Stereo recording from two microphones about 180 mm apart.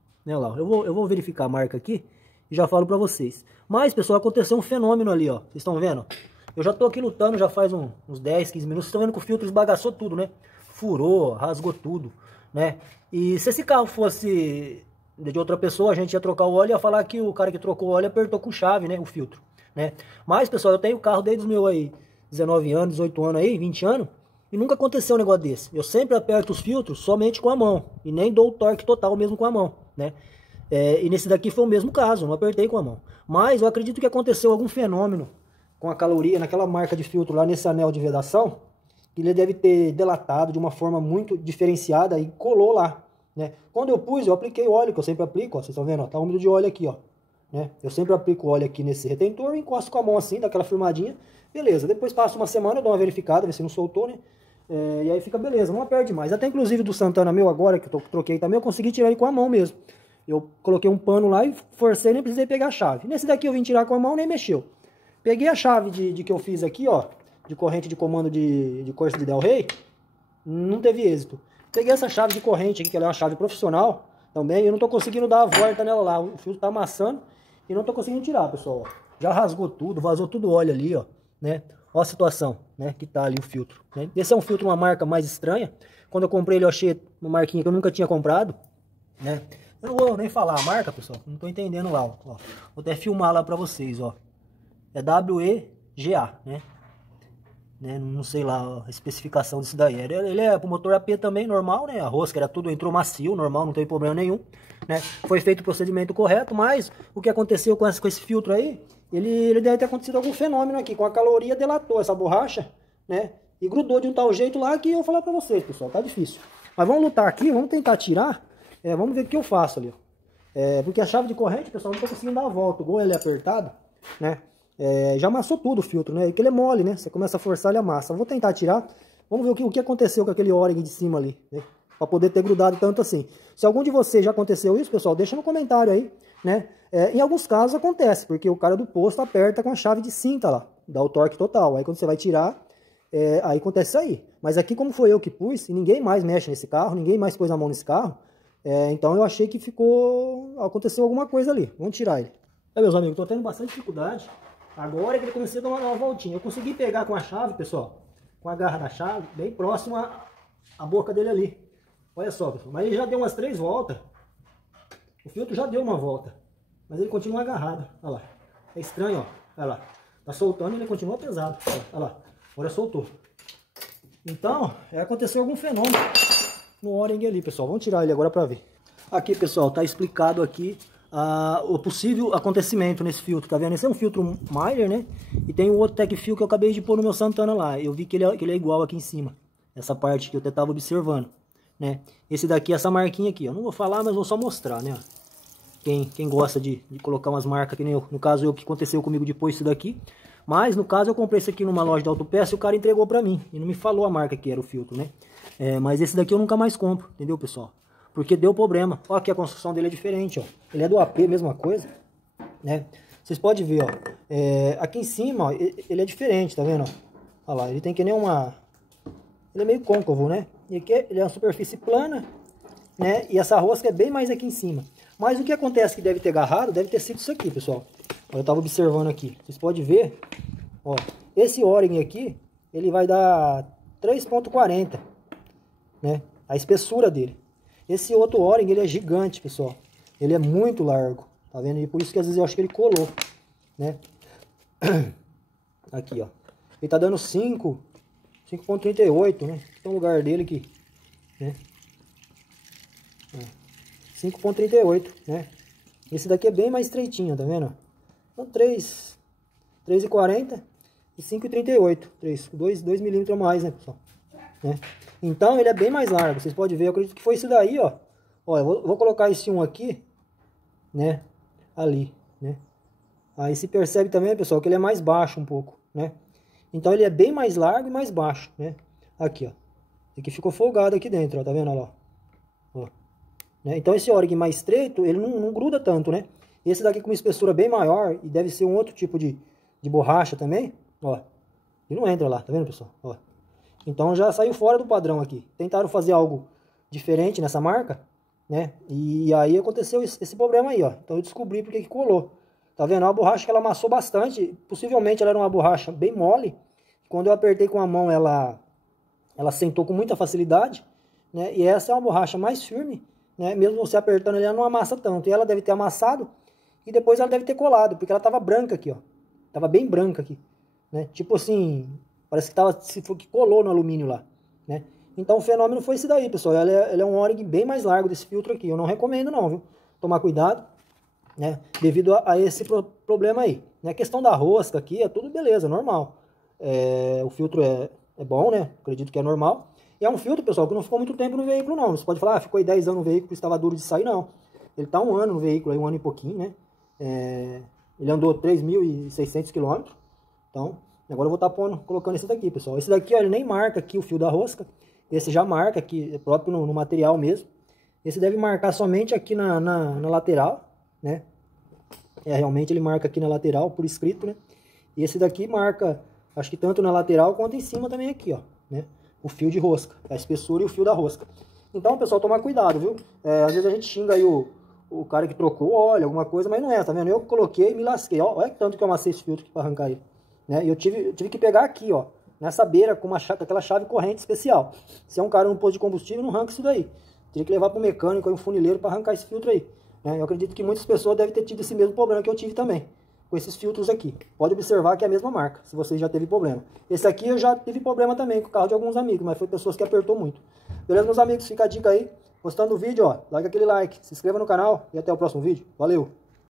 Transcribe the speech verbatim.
Né, lá, eu vou, eu vou verificar a marca aqui e já falo pra vocês. Mas, pessoal, aconteceu um fenômeno ali, ó. Vocês estão vendo? Eu já tô aqui lutando já faz um, uns dez, quinze minutos. Vocês estão vendo que o filtro esbagaçou tudo, né? Furou, rasgou tudo, né? E se esse carro fosse de outra pessoa, a gente ia trocar o óleo e ia falar que o cara que trocou o óleo apertou com chave, né? O filtro, né? Mas, pessoal, eu tenho carro desde os meus aí dezenove anos, dezoito anos aí, vinte anos. E nunca aconteceu um negócio desse. Eu sempre aperto os filtros somente com a mão. E nem dou o torque total mesmo com a mão, né? É, e nesse daqui foi o mesmo caso, não apertei com a mão. Mas eu acredito que aconteceu algum fenômeno com a caloria naquela marca de filtro lá nesse anel de vedação. Que ele deve ter delatado de uma forma muito diferenciada e colou lá, né? Quando eu pus, eu apliquei óleo, que eu sempre aplico, ó. Vocês estão vendo, ó, tá úmido de óleo aqui, ó, né? Eu sempre aplico óleo aqui nesse retentor, encosto com a mão assim, dá aquela firmadinha. Beleza, depois passa uma semana, eu dou uma verificada, ver se não soltou, né? É, e aí fica beleza, não perde mais. Até inclusive do Santana meu agora, que eu troquei também, eu consegui tirar ele com a mão mesmo. Eu coloquei um pano lá e forcei, nem precisei pegar a chave. Nesse daqui eu vim tirar com a mão, nem mexeu. Peguei a chave de, de que eu fiz aqui, ó, de corrente de comando de, de Corsa de Del Rey, não teve êxito. Peguei essa chave de corrente aqui, que ela é uma chave profissional também, eu não tô conseguindo dar a volta nela lá. O fio tá amassando e não tô conseguindo tirar, pessoal. Já rasgou tudo, vazou tudo o óleo ali, ó, né? Olha a situação, né, que tá ali o filtro, né? Esse é um filtro, uma marca mais estranha. Quando eu comprei ele, eu achei uma marquinha que eu nunca tinha comprado, né? Eu não vou nem falar a marca, pessoal, não tô entendendo lá, ó. Vou até filmar lá pra vocês, ó. É W E G A, né? né? Não sei lá a especificação disso daí. Ele é pro motor A P também, normal, né? A rosca era tudo, entrou macio, normal, não tem problema nenhum, né? Foi feito o procedimento correto, mas o que aconteceu com esse, com esse filtro aí, ele, ele deve ter acontecido algum fenômeno aqui, com a caloria delatou essa borracha, né? E grudou de um tal jeito lá que eu vou falar pra vocês, pessoal, tá difícil. Mas vamos lutar aqui, vamos tentar tirar, é, vamos ver o que eu faço ali, ó. É, porque a chave de corrente, pessoal, não tô conseguindo dar a volta, o gol ele é apertado, né? É, já amassou tudo o filtro, né? Porque ele é mole, né? Você começa a forçar, ele amassa. Vou tentar tirar. Vamos ver o que, o que aconteceu com aquele O-ring de cima ali, né? Pra poder ter grudado tanto assim. Se algum de vocês já aconteceu isso, pessoal, deixa no comentário aí, né? É, em alguns casos acontece, porque o cara do posto aperta com a chave de cinta lá, dá o torque total. Aí quando você vai tirar, é, aí acontece isso aí. Mas aqui, como foi eu que pus, e ninguém mais mexe nesse carro, ninguém mais pôs a mão nesse carro, é, então eu achei que ficou... aconteceu alguma coisa ali. Vamos tirar ele. É, meus amigos, tô tendo bastante dificuldade. Agora que ele comecei a dar uma, uma voltinha. Eu consegui pegar com a chave, pessoal, com a garra da chave, bem próximo à, à boca dele ali. Olha só, pessoal. Mas ele já deu umas três voltas. O filtro já deu uma volta. Mas ele continua agarrado. Olha lá. É estranho, ó. Olha lá. Tá soltando e ele continua pesado. Olha lá. Agora soltou. Então, é, aconteceu algum fenômeno no O-ring ali, pessoal. Vamos tirar ele agora pra ver. Aqui, pessoal, tá explicado aqui Uh, o possível acontecimento nesse filtro, tá vendo? Esse é um filtro Meyer, né? E tem o outro Tech-Feel que eu acabei de pôr no meu Santana lá. Eu vi que ele, é, que ele é igual aqui em cima. Essa parte que eu até tava observando, né? Esse daqui, essa marquinha aqui, eu não vou falar, mas vou só mostrar, né? Quem, quem gosta de, de colocar umas marcas, que nem eu, no caso eu, que aconteceu comigo depois isso daqui. Mas no caso eu comprei isso aqui numa loja de autopeça e o cara entregou pra mim. E não me falou a marca que era o filtro, né? É, mas esse daqui eu nunca mais compro, entendeu, pessoal? Porque deu problema. Olha aqui, a construção dele é diferente, ó. Ele é do A P, mesma coisa, né? Vocês podem ver, ó. É, aqui em cima, ó, ele é diferente, tá vendo? Olha lá, ele tem que nem uma... Ele é meio côncavo, né? E aqui ele é uma superfície plana. né? E essa rosca é bem mais aqui em cima. Mas o que acontece que deve ter agarrado, deve ter sido isso aqui, pessoal. Eu estava observando aqui. Vocês podem ver, ó, esse O-ring aqui, ele vai dar três ponto quarenta, né? A espessura dele. Esse outro O-ring, ele é gigante, pessoal. Ele é muito largo, tá vendo? E por isso que às vezes eu acho que ele colou, né? Aqui, ó. Ele tá dando cinco, cinco ponto trinta e oito, né? Tem um lugar dele aqui, né? cinco ponto trinta e oito, né? Esse daqui é bem mais estreitinho, tá vendo? Então três, três e quarenta e cinco e trinta e oito, dois milímetros a mais, né, pessoal? Né? Então ele é bem mais largo, vocês podem ver, eu acredito que foi isso daí, ó. Ó, eu vou, vou colocar esse um aqui, né? Ali, né? Aí se percebe também, pessoal, que ele é mais baixo um pouco, né? Então ele é bem mais largo e mais baixo, né? Aqui, ó. Aqui ficou folgado aqui dentro, ó, tá vendo? Olha lá, ó. Né? Então esse O-ring mais estreito, ele não, não gruda tanto, né? Esse daqui com uma espessura bem maior, e deve ser um outro tipo de, de borracha também, ó. E não entra lá, tá vendo, pessoal? Ó. Então já saiu fora do padrão aqui. Tentaram fazer algo diferente nessa marca, né? E aí aconteceu esse, esse problema aí, ó. Então eu descobri porque que colou. Tá vendo? É uma borracha que ela amassou bastante. Possivelmente ela era uma borracha bem mole. Quando eu apertei com a mão, ela, ela sentou com muita facilidade, né? E essa é uma borracha mais firme, né? Mesmo você apertando, ela não amassa tanto. E ela deve ter amassado e depois ela deve ter colado, porque ela tava branca aqui, ó. Tava bem branca aqui, né? Tipo assim, parece que tava, se for que colou no alumínio lá, né? Então o fenômeno foi esse daí, pessoal. Ele é, ele é um O-ring bem mais largo desse filtro aqui. Eu não recomendo não, viu? Tomar cuidado, né? Devido a, a esse pro, problema aí. A questão da rosca aqui é tudo beleza, normal. É, o filtro é, é bom, né? Acredito que é normal. E é um filtro, pessoal, que não ficou muito tempo no veículo, não. Você pode falar, ah, ficou aí dez anos no veículo, estava duro de sair, não. Ele tá um ano no veículo, aí um ano e pouquinho, né? É, ele andou três mil e seiscentos quilômetros. Então, agora eu vou estar pondo, colocando esse daqui, pessoal. Esse daqui, ó, ele nem marca aqui o fio da rosca. Esse já marca aqui, é próprio no, no material mesmo. Esse deve marcar somente aqui na, na, na lateral, né? É, realmente ele marca aqui na lateral, por escrito, né? E esse daqui marca, acho que tanto na lateral quanto em cima também aqui, ó, né? O fio de rosca, a espessura e o fio da rosca. Então, pessoal, tomar cuidado, viu? É, às vezes a gente xinga aí o, o cara que trocou óleo, alguma coisa, mas não é, tá vendo? Eu coloquei e me lasquei. Ó, olha que tanto que eu amassei esse filtro aqui para arrancar ele, né? E eu tive, eu tive que pegar aqui, ó, nessa beira com uma chave, aquela chave corrente especial. Se é um cara no posto de combustível, não arranca isso daí. Teria que levar para o mecânico aí, um funileiro, para arrancar esse filtro aí. Né? Eu acredito que muitas pessoas devem ter tido esse mesmo problema que eu tive também, com esses filtros aqui. Pode observar que é a mesma marca, se você já teve problema. Esse aqui eu já tive problema também com o carro de alguns amigos, mas foi pessoas que apertou muito. Beleza, meus amigos? Fica a dica aí. Gostando do vídeo, ó, larga aquele like, se inscreva no canal e até o próximo vídeo. Valeu!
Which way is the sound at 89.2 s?
15° right (ahead or behind).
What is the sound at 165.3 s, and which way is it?
Speech, 10° left (ahead or behind).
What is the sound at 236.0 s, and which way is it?
Speech, 5° left (ahead or behind).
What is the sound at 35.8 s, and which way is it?
Speech, centre (ahead or behind).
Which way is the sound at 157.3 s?
5° left (ahead or behind).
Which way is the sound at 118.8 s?
10° left (ahead or behind).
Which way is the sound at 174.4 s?
25° left (ahead or behind).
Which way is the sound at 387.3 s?
Centre (ahead or behind).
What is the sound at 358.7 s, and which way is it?
Speech, 5° right (ahead or behind).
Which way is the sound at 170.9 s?
10° left (ahead or behind).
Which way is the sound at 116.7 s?
Centre (ahead or behind).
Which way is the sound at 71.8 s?
5° right (ahead or behind).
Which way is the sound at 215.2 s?
Centre (ahead or behind).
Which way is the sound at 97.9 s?
Centre (ahead or behind).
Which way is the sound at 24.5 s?
Centre (ahead or behind).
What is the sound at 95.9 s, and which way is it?
Speech, centre (ahead or behind).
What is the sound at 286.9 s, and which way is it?
Speech, 5° left (ahead or behind).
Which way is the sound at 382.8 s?
10° right (ahead or behind).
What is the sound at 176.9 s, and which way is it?
Speech, 35° left (ahead or behind).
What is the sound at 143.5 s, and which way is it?
Speech, 20° left (ahead or behind).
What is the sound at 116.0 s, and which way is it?
Speech, 25° left (ahead or behind).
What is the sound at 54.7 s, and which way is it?
Speech, 10° left (ahead or behind).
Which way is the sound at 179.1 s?
5° right (ahead or behind).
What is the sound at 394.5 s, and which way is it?
Speech, 15° right (ahead or behind).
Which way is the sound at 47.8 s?
Centre (ahead or behind).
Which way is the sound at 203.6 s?
Centre (ahead or behind).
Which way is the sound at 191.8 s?
Centre (ahead or behind).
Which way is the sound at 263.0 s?
5° left (ahead or behind).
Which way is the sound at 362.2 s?
Centre (ahead or behind).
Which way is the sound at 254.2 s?
10° left (ahead or behind).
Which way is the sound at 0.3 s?
5° left (ahead or behind).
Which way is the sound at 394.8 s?
5° left (ahead or behind).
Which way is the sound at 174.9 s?
50° left (ahead or behind).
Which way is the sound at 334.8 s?
Centre (ahead or behind).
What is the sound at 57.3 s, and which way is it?
Speech, 15° left (ahead or behind).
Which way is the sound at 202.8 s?
20° left (ahead or behind).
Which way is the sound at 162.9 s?
5° left (ahead or behind).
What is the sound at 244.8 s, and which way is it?
Speech, 5° left (ahead or behind).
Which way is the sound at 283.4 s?
Centre (ahead or behind).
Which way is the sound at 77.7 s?
10° left (ahead or behind).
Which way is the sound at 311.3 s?
5° left (ahead or behind).